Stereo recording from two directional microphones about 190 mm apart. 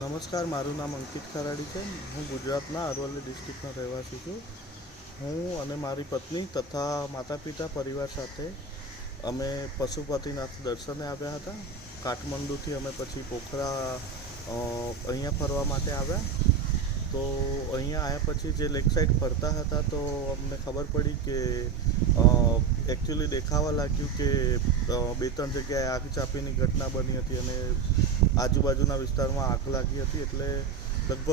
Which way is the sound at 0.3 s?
20° left (ahead or behind).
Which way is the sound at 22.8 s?
20° left (ahead or behind).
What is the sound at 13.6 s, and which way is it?
Speech, 20° left (ahead or behind).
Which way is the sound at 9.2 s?
20° left (ahead or behind).